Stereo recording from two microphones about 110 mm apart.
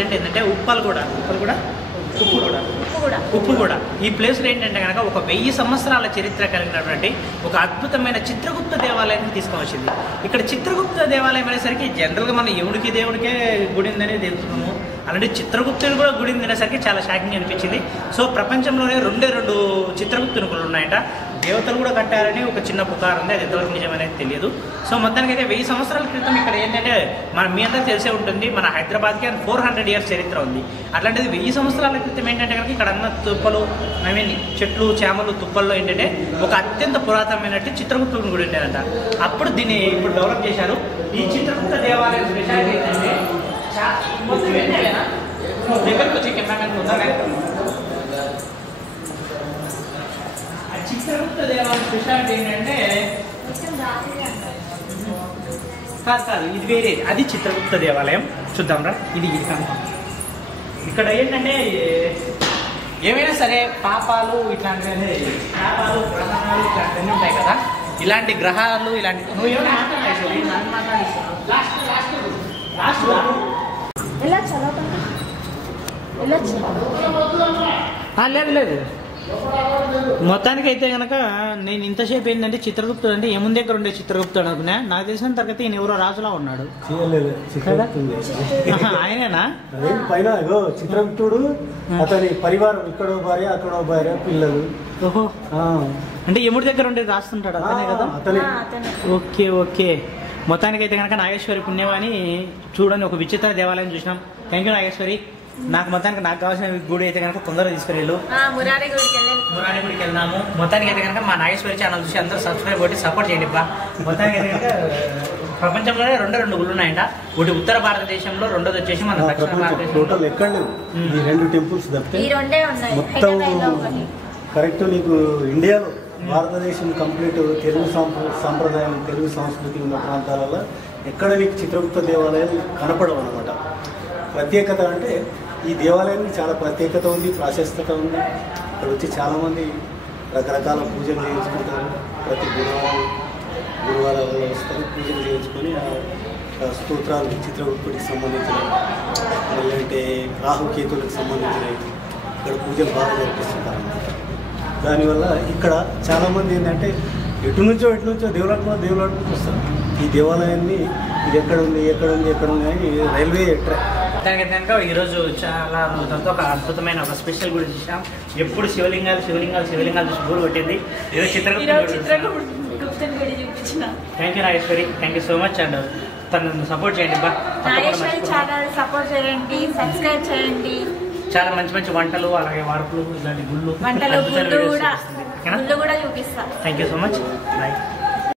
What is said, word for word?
ఏంటంటే ఉప్పల్ కూడా ఉప్పల్ కూడా ఉప్పు కూడా ఉప్పు కూడా ఈ ప్లేస్లో ఏంటంటే కనుక ఒక వెయ్యి సంవత్సరాల చరిత్ర కలిగినటువంటి ఒక అద్భుతమైన చిత్రగుప్త దేవాలయాన్ని తీసుకొచ్చింది. ఇక్కడ చిత్రగుప్త దేవాలయం అనేసరికి జనరల్గా మనం యముడికి దేవుడికే గుడి ఉందని తెలుసుకున్నాము, అలాంటి చిత్రగుప్తుని కూడా గుడి తినేసరికి చాలా షాకింగ్ అనిపించింది. సో ప్రపంచంలోనే రెండే రెండు చిత్రగుప్తుని గుళ్ళు ఉన్నాయట. దేవతలు కూడా కట్టారని ఒక చిన్న పుకారు ఉంది, అది ఎంతవరకు నిజమనేది తెలియదు. సో మొత్తానికి అయితే వెయ్యి సంవత్సరాల క్రితం ఇక్కడ ఏంటంటే మన మీ అందరికీ తెలిసే ఉంటుంది, మన హైదరాబాద్కి అండ్ ఫోర్ హండ్రెడ్ ఇయర్స్ చరిత్ర ఉంది. అట్లాంటిది వెయ్యి సంవత్సరాల క్రితం ఏంటంటే కనుక ఇక్కడ అన్న తుప్పలు ఐ మీన్ చెట్లు చేమలు తుప్పల్లో ఏంటంటే ఒక అత్యంత పురాతనమైనట్టు చిత్రగుప్తుని గుడి ఉండేదంట. అప్పుడు దీన్ని ఇప్పుడు డెవలప్ చేశారు. ఈ చిత్రగుప్త దేవాలయం స్పెషాలిటీ ఏంటంటే దగ్గరకు వచ్చి కెమెరామెన్ ఆ చిత్రగుప్త దేవాలయం స్పెషాలిటీ ఏంటంటే కాదు కాదు ఇది వేరే, అది చిత్రగుప్త దేవాలయం. చూద్దాం రా, ఇది ఇది కనుక ఇక్కడ ఏంటంటే ఏమైనా సరే పాపాలు ఇట్లాంటివన్నీ పాపాలు గ్రహాలు ఇట్లాంటివన్నీ ఉంటాయి కదా, ఇలాంటి గ్రహాలు ఇలాంటి నువ్వు ఏమైనా మాట్లాడాలి లాస్ట్ లాస్ట్ లాస్ట్ లేదు లేదు మొత్తానికి అయితే కనుక నేను ఇంతసేపు ఏంటంటే చిత్రగుప్తుడు అంటే ఏముంది దగ్గర ఉండే చిత్రగుప్తుడు అనుకున్నా. నాకు తెలిసిన తరగతి ఈయన ఎవరో రాజులా ఉన్నాడు. ఆయనేనా పైన చిత్రగుప్తుడు, అతని పరివారం ఇక్కడో భార్య అక్కడో భార్య పిల్లలు. ఓహో, అంటే యముడి దగ్గర ఉండే రాస్తుంటాడు అతనే కదా. ఓకే ఓకే మొత్తానికి అయితే కనుక నాగేశ్వరి పుణ్యవాణి చూడండి ఒక విచిత్ర దేవాలయం చూసినాం. Thank you Nageswari. నాకు మొత్తానికి నాకు కావాల్సిన గుడి అయితే కనుక తొందరగా తీసుకెళ్ళు. మురారి గుడికి వెళ్దాము. మొత్తానికి అయితే కనుక మా నాగేశ్వరి ఛానల్ చూసి అందరూ సబ్స్క్రైబ్ కొట్టి సపోర్ట్ చేయండి బా. మొత్తానికి అయితే కనుక ప్రపంచంలోనే రెండు రెండు గుళ్ళు ఉన్నాయంట. ఒకటి ఉత్తర భారతదేశంలో, రెండోది వచ్చేసి మన దక్షిణ భారతదేశం. ఎక్కడ రెండు టెంపుల్స్ మొత్తం కరెక్ట్ నీకు ఇండియాలో భారతదేశం కంప్లీట్ తెలుగు సాంప్రదాయం తెలుగు సంస్కృతి ఉన్న ప్రాంతాలలో ఎక్కడ నీకు చిత్రగుప్త దేవాలయాలు కనపడవు అనమాట. ప్రత్యేకత అంటే ఈ దేవాలయానికి చాలా ప్రత్యేకత ఉంది, ప్రాశస్త్యత ఉంది. ఇక్కడ వచ్చి చాలామంది రకరకాల పూజలు చేయించుకుంటారు. ప్రతి గురువారం గురువారాలు వస్తారు, పూజలు చేయించుకొని స్తోత్రాలు చిత్రగుప్తుడికి సంబంధించినవి, లేదంటే రాహుకేతులకు సంబంధించినవి ఇక్కడ పూజలు బాగా జరిపిస్తుంటారు అన్నమాట. దానివల్ల ఇక్కడ చాలామంది ఏంటంటే ఎటు నుంచో ఎటు నుంచో దేవులాటలో దేవులాటకు వస్తారు. ఈ దేవాలయాన్ని ఇది ఎక్కడ ఉంది ఎక్కడ ఉంది ఎక్కడ ఉంది అని రైల్వే ట్రాక్ దానికి కనుక ఈరోజు చాలా రోజులతో ఒక అద్భుతమైన ఒక స్పెషల్ గుడి చూసాం. ఎప్పుడు శివలింగాలు శివలింగాలు శివలింగాలు చూసి బోర్ కొట్టింది. ఈరోజు చిత్రగుప్తుని గుడి చూపించిన. Thank you Nageswari, thank you so much. And తనను సపోర్ట్ చేయండి బా, నాగేశ్వరి ఛానల్ సపోర్ట్ చేయండి, సబ్స్క్రైబ్ చేయండి. చాలా మంచి మంచి వంటలు అలాగే వార్పులు ఇలాంటి గుళ్ళు వంటలు గుళ్ళు కూడా చూపిస్తాం. Thank you so much. Bye.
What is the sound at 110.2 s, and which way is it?
A man's voice, 5° left (ahead or behind).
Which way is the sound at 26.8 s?
5° left (ahead or behind).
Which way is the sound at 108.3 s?
5° right (ahead or behind).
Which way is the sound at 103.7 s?
65° left (ahead or behind).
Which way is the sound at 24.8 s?
5° left (ahead or behind).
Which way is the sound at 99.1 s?
40° left (ahead or behind).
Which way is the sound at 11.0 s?
5° left (ahead or behind).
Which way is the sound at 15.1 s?
5° left (ahead or behind).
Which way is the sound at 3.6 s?
Centre (ahead or behind).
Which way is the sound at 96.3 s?
50° left (ahead or behind).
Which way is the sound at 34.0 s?
5° left (ahead or behind).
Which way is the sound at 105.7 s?
45° left (ahead or behind).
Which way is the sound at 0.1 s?
5° left (ahead or behind).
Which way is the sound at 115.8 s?
5° left (ahead or behind).